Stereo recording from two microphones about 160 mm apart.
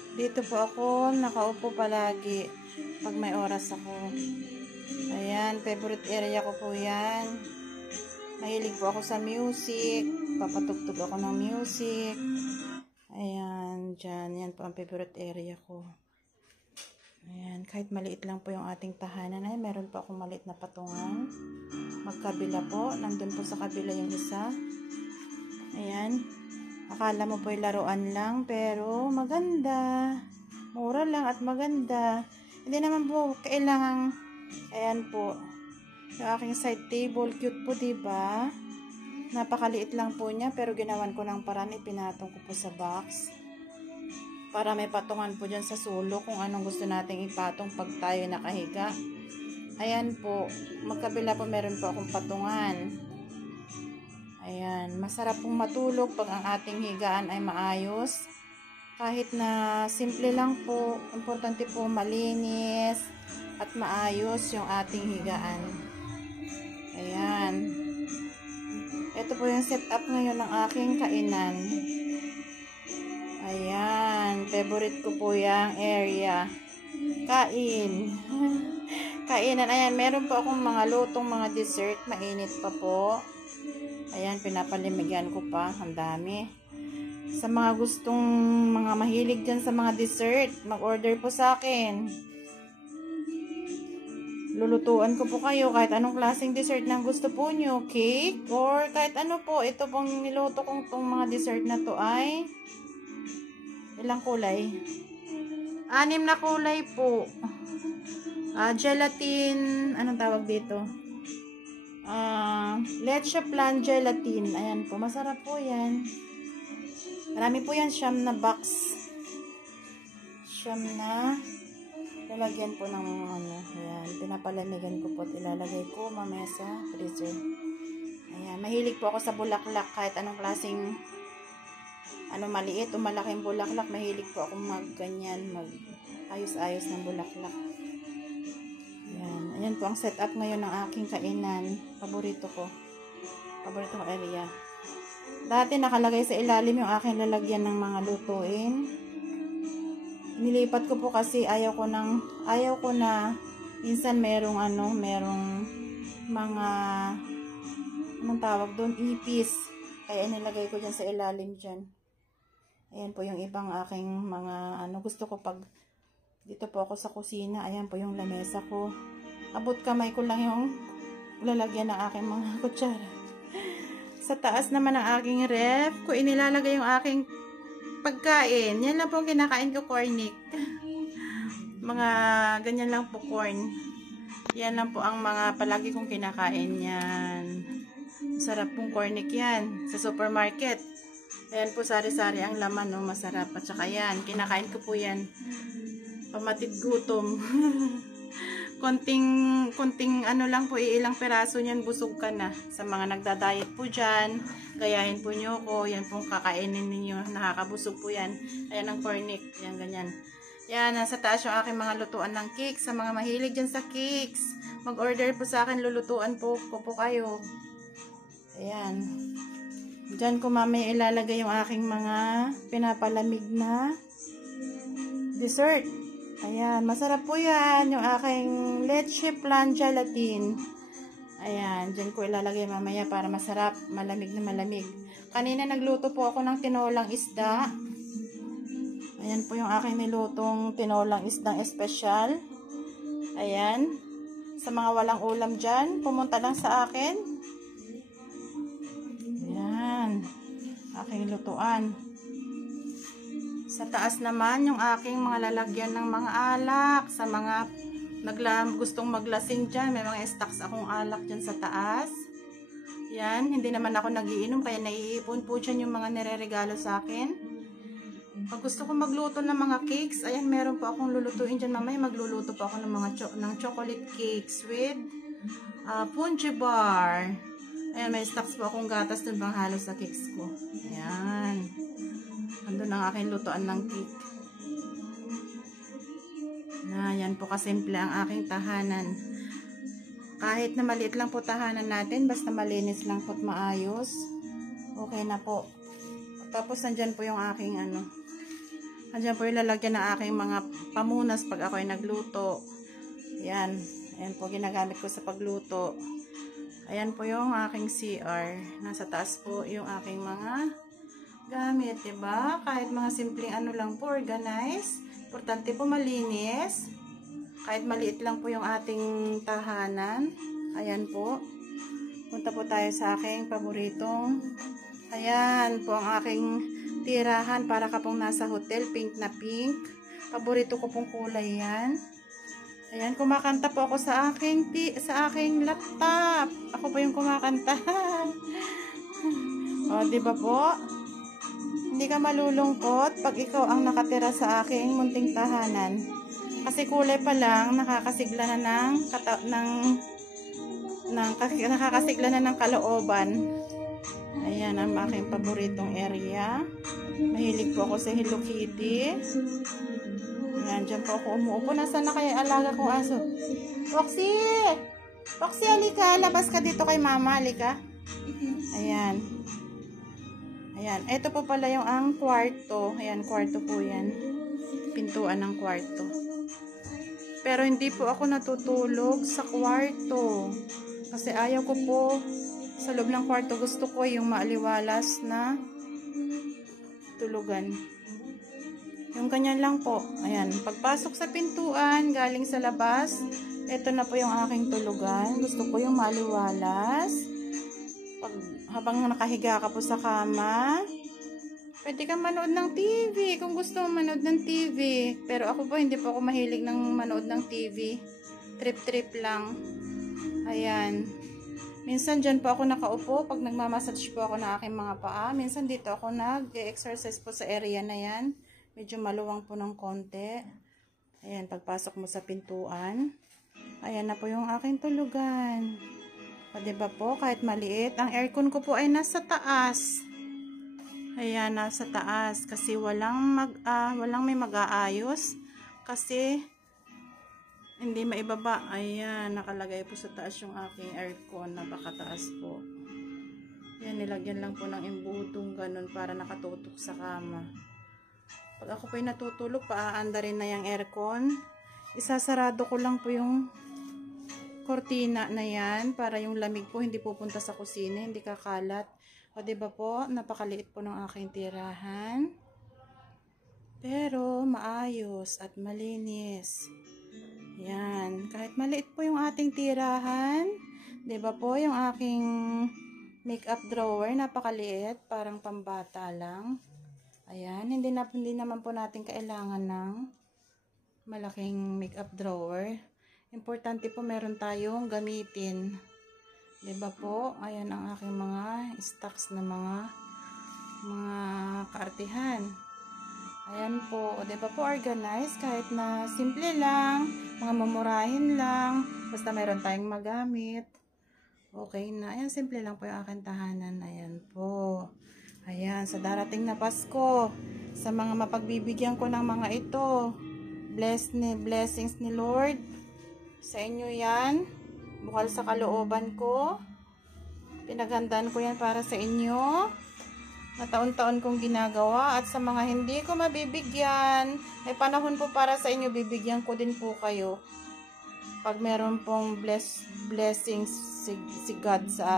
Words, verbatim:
Dito po ako nakaupo palagi pag may oras ako. Ayan, favorite area ko po yan. Mahilig po ako sa music. Papatugtog ako ng music. Ayan, dyan. Yan po ang favorite area ko. Ayan, kahit maliit lang po yung ating tahanan. Ay, meron po akong maliit na patungan. Magkabila po. Nandun po sa kabila yung isa. Ayan. Akala mo po yung laruan lang, pero maganda. Mura lang at maganda. Hindi naman po kailangang, ayan po, yung aking side table, cute po, diba? Napakaliit lang po niya, pero ginawan ko ng paraan, ipinatong ko po sa box. Para may patungan po dyan sa sulok kung anong gusto nating ipatong pag tayo nakahiga. Ayan po, magkabila po meron po akong patungan. Ayan, masarap pong matulog pag ang ating higaan ay maayos. Kahit na simple lang po, importante po malinis at maayos yung ating higaan. Ayan. Ito po yung setup ngayon ng aking kainan. Ayan, favorite ko po yung area. Kain. Kainan, ayan, meron po akong mga lutong mga dessert, mainit pa po. Ayan, pinapalimigyan ko pa. Ang dami. Sa mga gustong mga mahilig dyan sa mga dessert, mag-order po sa akin. Lulutuan ko po kayo kahit anong klaseng dessert na gusto po nyo. Cake or kahit ano po. Ito pong niluto kong itong mga dessert na to ay ilang kulay? Anim na kulay po. Uh, gelatin. Anong tawag dito? Uh, leche flan gelatin. Ayan po. Masarap po yan. Marami po yan. Siyam na box. Siyam na lalagyan po ng ano. Ayan. Pinapalamigan ko po at ilalagay ko mamaya sa freezer. Ayan. Mahilig po ako sa bulaklak. Kahit anong klaseng ano maliit o malaking bulaklak. Mahilig po ako mag ganyan. Mag ayos-ayos ng bulaklak. Ayan. Ayan po ang setup ngayon ng aking kainan. Paborito ko. Paborito ko area. Dati nakalagay sa ilalim yung aking lalagyan ng mga lutuin. Nilipat ko po kasi ayaw ko nang ayaw ko na minsan merong ano, merong mga anong tawag doon, ipis. Kaya nilagay ko dyan sa ilalim dyan. Ayan po yung ibang aking mga ano, gusto ko pag dito po ako sa kusina. Ayan po yung lamesa ko. Abot kamay ko lang yung lalagyan ng aking mga kutsara. Sa taas naman ng aking ref, ko inilalagay yung aking pagkain. Yan lang po ang kinakain ko, cornic. Mga ganyan lang po, corn. Yan lang po ang mga palagi kong kinakain yan. Masarap pong cornic yan. Sa supermarket. Ayan po, sari-sari ang laman, no? Masarap. At saka yan, kinakain ko po yan. Pamatid gutom. konting, konting ano lang po, ilang peraso niyan, busog ka na. Sa mga nagda-diet po dyan, gayahin po nyo ko. Yan pong kakainin ninyo. Nakakabusog po yan. Ayan ang cornic. Yan, ganyan. Yan, nasa taas yung aking mga lutuan ng cakes. Sa mga mahilig dyan sa cakes, mag-order po sa akin, lulutuan po ko po kayo. Ayan. Diyan ko mamaya ilalagay yung aking mga pinapalamig na dessert. Ayan, masarap po yan. Yung aking leche flan gelatin. Ayan, dyan ko ilalagay mamaya para masarap. Malamig na malamig. Kanina nagluto po ako ng tinolang isda. Ayan po yung aking nilutong tinolang isdang espesyal. Ayan. Sa mga walang ulam dyan, pumunta lang sa akin. Ayan. Aking lutuan. Sa taas naman, yung aking mga lalagyan ng mga alak. Sa mga nagla, gustong maglasing dyan, may mga stocks akong alak dyan sa taas. Yan, hindi naman ako nagiinom, kaya naiipon po dyan yung mga nireregalo sa akin. Pag gusto ko magluto ng mga cakes, ayan, meron po akong lulutuin dyan mamaya. Magluluto po ako ng mga cho ng chocolate cakes with uh, punji bar. Ayan, may stocks po akong gatas dun bang halo sa cakes ko. Ayan. Andun ang aking lutuan ng cake. Na, yan po kasimple ang aking tahanan. Kahit na maliit lang po tahanan natin, basta malinis lang po at maayos, okay na po. Tapos nandyan po yung aking ano, nandyan po yung lalagyan ng aking mga pamunas pag ako ay nagluto. Yan, ayan po ginagamit ko sa pagluto. Ayan po yung aking C R. Nasa taas po yung aking mga gamit, diba? Kahit mga simpleng ano lang po, organize. Importante po malinis. Kahit maliit lang po yung ating tahanan. Ayan po. Punta po tayo sa aking paboritong. Ayan po ang aking tirahan para ka pong nasa hotel. Pink na pink. Paborito ko pong kulay yan. Ayan, kumakanta po ako sa aking, sa aking laptop. Ako po yung kumakanta. O, diba po? Hindi ka malulungkot pag ikaw ang nakatira sa aking munting tahanan. Kasi kulay pa lang, nakakasigla na ng, kata ng, ng nakakasigla na ng kalooban. Ayan ang aking paboritong area. Mahilig po ako sa Hello Kitty. Ayan, dyan po ako umuupo. Nasaan na kaya alaga kong aso? Foxy! Foxy, halika. Labas ka dito kay mama. Halika. Ayan. Ayan. Ito po pala yung ang kwarto. Ayan, kwarto po yan. Pintuan ng kwarto. Pero hindi po ako natutulog sa kwarto. Kasi ayaw ko po sa loob ng kwarto. Gusto ko yung maaliwalas na tulugan. Yung ganyan lang po. Ayan. Pagpasok sa pintuan, galing sa labas, ito na po yung aking tulugan. Gusto ko yung maliwalas. Pag, habang nakahiga ka po sa kama, pwede kang manood ng T V kung gusto mo manood ng T V. Pero ako po, hindi po ako mahilig ng manood ng T V. Trip-trip lang. Ayan. Minsan dyan po ako nakaupo pag nagmamassage po ako ng aking mga paa. Minsan dito ako nag-exercise po sa area na yan. Medyo maluwang po ng konti. Ayan, pagpasok mo sa pintuan. Ayan na po yung aking tulugan. O, diba po, kahit maliit. Ang aircon ko po ay nasa taas. Ayan, nasa taas. Kasi walang, mag, uh, walang may mag-aayos. Kasi hindi maibaba. Ayan, nakalagay po sa taas yung aking aircon. Napakataas po. Ayan, nilagyan lang po ng imbutong ganun para nakatutok sa kama. Pag ako po'y natutulog, paaanda rin na yung aircon. Isasarado ko lang po yung kortina na yan para yung lamig po hindi pupunta sa kusina, hindi kakalat. O diba po, napakaliit po ng aking tirahan. Pero maayos at malinis. Yan, kahit maliit po yung ating tirahan, diba po, yung aking makeup drawer, napakaliit, parang pambata lang. Ayan, hindi, na, hindi naman po natin kailangan ng malaking makeup drawer. Importante po meron tayong gamitin. Diba po? Ayan ang aking mga stocks na mga mga kaartihan. Ayan po. Diba po, organized kahit na simple lang, mga mamurahin lang, basta meron tayong magamit. Okay na. Ayan, simple lang po yung aking tahanan. Ayan po. Ayan, sa darating na Pasko, sa mga mapagbibigyan ko ng mga ito, bless ni, blessings ni Lord, sa inyo yan, bukal sa kalooban ko, pinaghandaan ko yan para sa inyo, na taon-taon kong ginagawa, at sa mga hindi ko mabibigyan, may panahon po para sa inyo, bibigyan ko din po kayo, pag meron pong bless, blessings si, si God sa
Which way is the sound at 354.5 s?
Centre (ahead or behind).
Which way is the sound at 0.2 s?
5° right (ahead or behind).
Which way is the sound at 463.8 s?
Centre (ahead or behind).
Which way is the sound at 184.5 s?
10° left (ahead or behind).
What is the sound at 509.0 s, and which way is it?
Music, 5° right (ahead or behind).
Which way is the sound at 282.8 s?
5° left (ahead or behind).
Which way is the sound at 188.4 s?
10° left (ahead or behind).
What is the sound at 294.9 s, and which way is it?
A woman's voice, 15° right (ahead or behind).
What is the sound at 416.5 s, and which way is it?
A woman's voice, 15° right (ahead or behind).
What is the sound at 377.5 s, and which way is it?
A woman's voice, 5° right (ahead or behind).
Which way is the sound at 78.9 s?
5° right (ahead or behind).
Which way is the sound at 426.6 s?
15° right (ahead or behind).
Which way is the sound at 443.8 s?
10° left (ahead or behind).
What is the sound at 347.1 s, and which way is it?
A woman's voice, 10° right (ahead or behind).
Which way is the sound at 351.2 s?
5° right (ahead or behind).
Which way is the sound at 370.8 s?
10° right (ahead or behind).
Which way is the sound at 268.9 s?
5° left (ahead or behind).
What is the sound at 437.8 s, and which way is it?
A woman's voice, centre (ahead or behind).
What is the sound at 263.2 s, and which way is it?
A woman's voice, 5° left (ahead or behind).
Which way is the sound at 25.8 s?
5° right (ahead or behind).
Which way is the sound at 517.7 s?
Centre (ahead or behind).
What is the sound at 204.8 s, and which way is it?
A woman's voice, 10° left (ahead or behind).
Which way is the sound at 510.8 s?
Centre (ahead or behind).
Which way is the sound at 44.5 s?
5° right (ahead or behind).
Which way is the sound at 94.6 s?
10° right (ahead or behind).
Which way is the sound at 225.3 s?
20° right (ahead or behind).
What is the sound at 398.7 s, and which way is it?
A woman's voice, 5° right (ahead or behind).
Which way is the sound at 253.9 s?
Centre (ahead or behind).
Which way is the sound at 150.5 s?
15° right (ahead or behind).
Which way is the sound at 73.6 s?
10° right (ahead or behind).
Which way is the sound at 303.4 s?
15° right (ahead or behind).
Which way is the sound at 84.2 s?
10° right (ahead or behind).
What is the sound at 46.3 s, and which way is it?
Speech, 5° right (ahead or behind).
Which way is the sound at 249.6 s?
5° right (ahead or behind).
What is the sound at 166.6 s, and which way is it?
Mantra, 10° right (ahead or behind).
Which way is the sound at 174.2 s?
15° right (ahead or behind).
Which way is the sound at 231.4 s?
5° right (ahead or behind).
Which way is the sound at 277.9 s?
5° left (ahead or behind).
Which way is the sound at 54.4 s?
5° right (ahead or behind).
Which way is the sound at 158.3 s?
10° right (ahead or behind).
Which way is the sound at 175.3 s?
5° right (ahead or behind).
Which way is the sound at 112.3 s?
5° right (ahead or behind).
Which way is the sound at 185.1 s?
10° left (ahead or behind).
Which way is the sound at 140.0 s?
10° right (ahead or behind).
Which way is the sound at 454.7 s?
5° right (ahead or behind).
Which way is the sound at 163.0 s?
15° right (ahead or behind).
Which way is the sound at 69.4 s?
10° right (ahead or behind).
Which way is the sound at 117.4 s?
5° right (ahead or behind).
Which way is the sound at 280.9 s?
5° left (ahead or behind).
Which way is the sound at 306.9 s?
Centre (ahead or behind).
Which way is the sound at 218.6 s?
10° right (ahead or behind).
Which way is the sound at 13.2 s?
Centre (ahead or behind).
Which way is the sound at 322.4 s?
15° right (ahead or behind).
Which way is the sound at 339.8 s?
10° right (ahead or behind).